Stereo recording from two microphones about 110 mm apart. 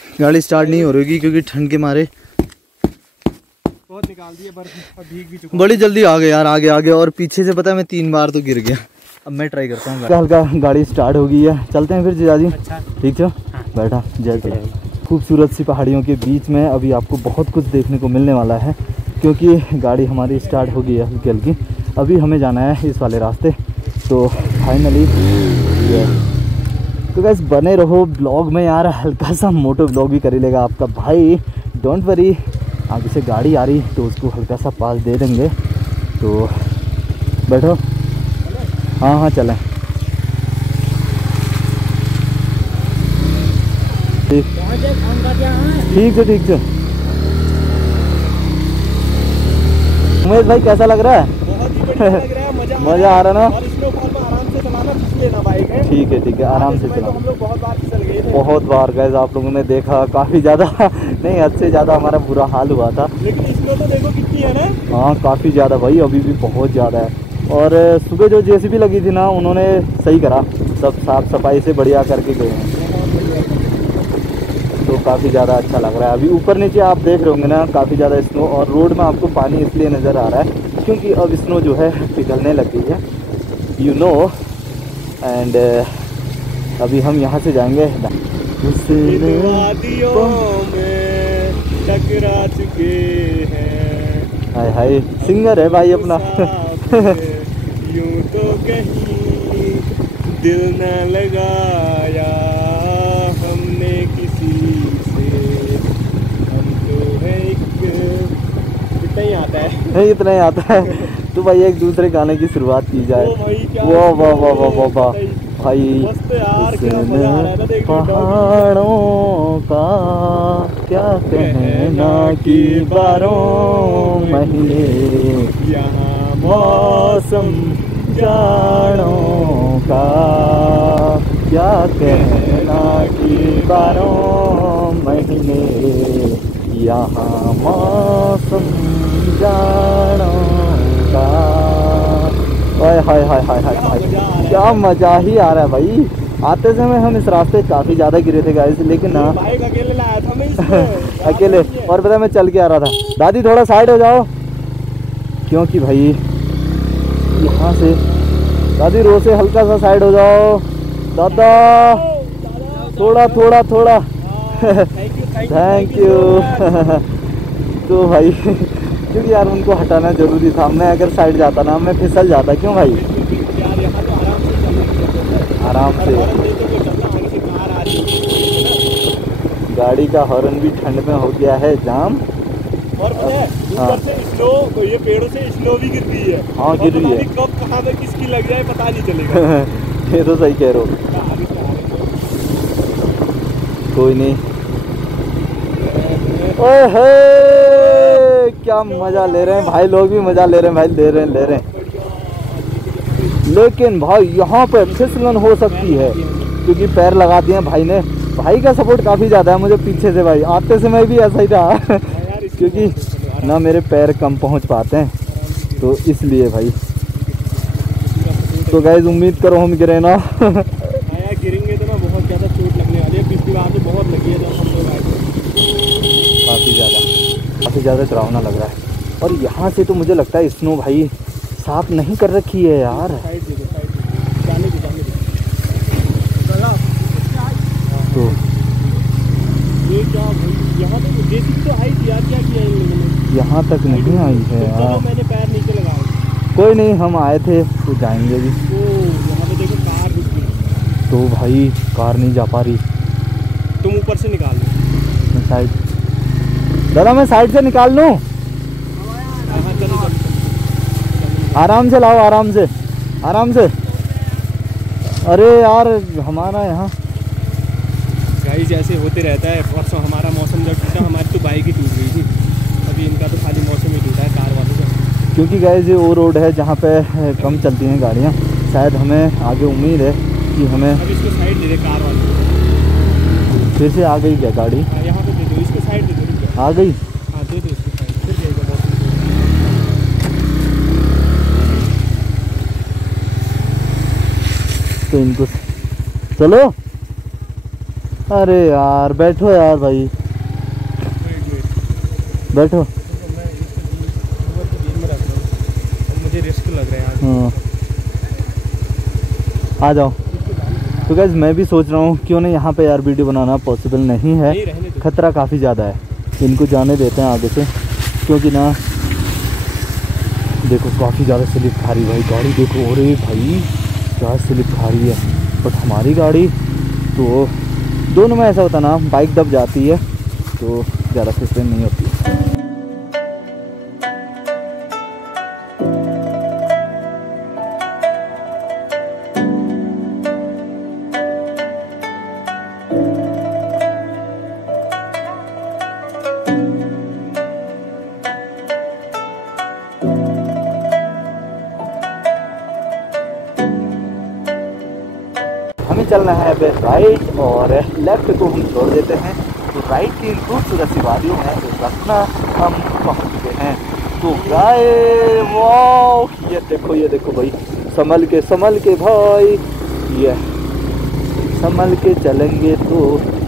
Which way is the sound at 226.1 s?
15° left (ahead or behind).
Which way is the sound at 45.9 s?
15° right (ahead or behind).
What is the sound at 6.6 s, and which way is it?
Speech, 20° left (ahead or behind).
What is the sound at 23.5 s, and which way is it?
Speech, 15° right (ahead or behind).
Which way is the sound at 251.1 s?
10° right (ahead or behind).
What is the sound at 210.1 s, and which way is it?
Speech, 15° right (ahead or behind).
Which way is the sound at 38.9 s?
10° right (ahead or behind).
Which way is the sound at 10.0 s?
15° right (ahead or behind).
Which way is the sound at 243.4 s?
10° right (ahead or behind).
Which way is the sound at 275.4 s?
15° right (ahead or behind).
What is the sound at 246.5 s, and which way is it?
Speech, 15° right (ahead or behind).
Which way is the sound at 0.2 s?
10° right (ahead or behind).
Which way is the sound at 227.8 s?
15° right (ahead or behind).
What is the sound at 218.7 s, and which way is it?
Speech, 15° right (ahead or behind).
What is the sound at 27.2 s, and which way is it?
Speech, 15° right (ahead or behind).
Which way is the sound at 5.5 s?
Centre (ahead or behind).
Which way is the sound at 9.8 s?
30° right (ahead or behind).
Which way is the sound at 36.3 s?
15° right (ahead or behind).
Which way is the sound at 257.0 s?
10° right (ahead or behind).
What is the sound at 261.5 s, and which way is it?
Speech, 15° right (ahead or behind).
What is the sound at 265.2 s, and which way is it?
Speech, 15° right (ahead or behind).